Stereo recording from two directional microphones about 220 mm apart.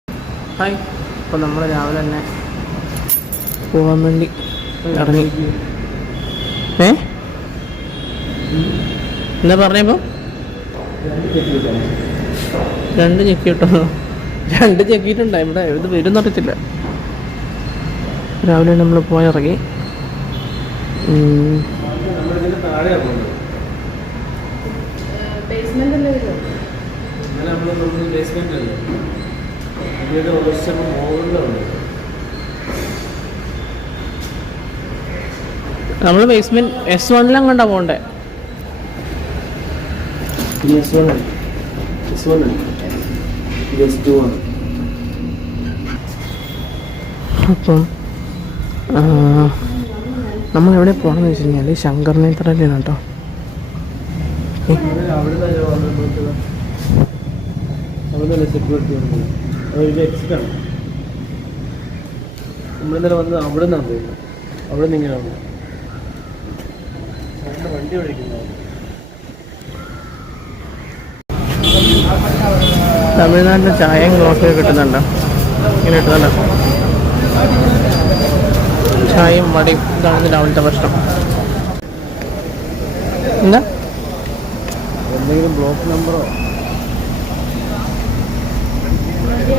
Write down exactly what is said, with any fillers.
Hi. അപ്പോൾ നമ്മൾ രാവിലെ തന്നെ പോകാൻ വേണ്ടി ഇറങ്ങി. ഏ എന്താ പറഞ്ഞപ്പോൾ രണ്ട് ചെക്കി കിട്ടോ? രണ്ട് ചെക്കിയിട്ടുണ്ടായി ഇവിടെ. ഇത് വരും നടത്തില്ല. രാവിലെ നമ്മൾ പോയി ഇറങ്ങി. നമ്മൾ ബേസ്മെന്റ് എസ് വണ്ണിലും കണ്ടാ പോണ്ടേ? അപ്പം നമ്മൾ എവിടെ പോകണമെന്ന് വെച്ച് കഴിഞ്ഞാൽ ശങ്കരനേത്രയിലാണ് കേട്ടോ. നമ്മളിന്നലെ വന്നത് അവിടെ നിന്നാണ് തോന്നുന്നത്. അവിടെ നിന്ന് ഇങ്ങനെ വന്നു വണ്ടി ഓടിക്കുന്നത്. തമിഴ്നാട്ടിലെ ചായയും കോഫിയും കിട്ടുന്നുണ്ടോ? ഇങ്ങനെ കിട്ടുന്നുണ്ടോ? ചായയും വടയും. ഇതാണ് രാവിലത്തെ ഭക്ഷണം. എന്താ എന്തെങ്കിലും ബ്ലോക്ക് നമ്പറോ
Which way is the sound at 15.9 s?
5° left (ahead or behind).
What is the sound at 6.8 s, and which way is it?
Speech, 10° left (ahead or behind).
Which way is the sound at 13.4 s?
Centre (ahead or behind).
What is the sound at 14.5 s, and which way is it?
A woman's voice, 15° left (ahead or behind).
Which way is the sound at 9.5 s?
45° left (ahead or behind).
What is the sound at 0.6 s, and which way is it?
Speech, centre (ahead or behind).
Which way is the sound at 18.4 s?
5° left (ahead or behind).